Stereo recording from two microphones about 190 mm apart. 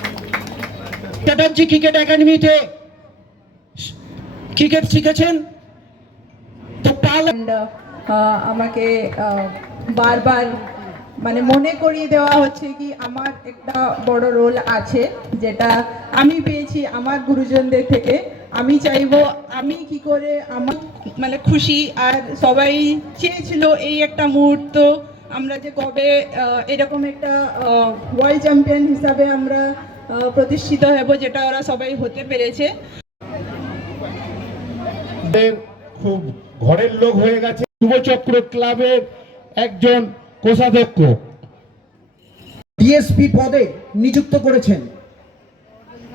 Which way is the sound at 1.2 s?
60° right (ahead or behind).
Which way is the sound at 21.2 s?
60° right (ahead or behind).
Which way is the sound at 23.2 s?
60° right (ahead or behind).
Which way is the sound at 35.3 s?
65° right (ahead or behind).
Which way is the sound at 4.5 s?
60° right (ahead or behind).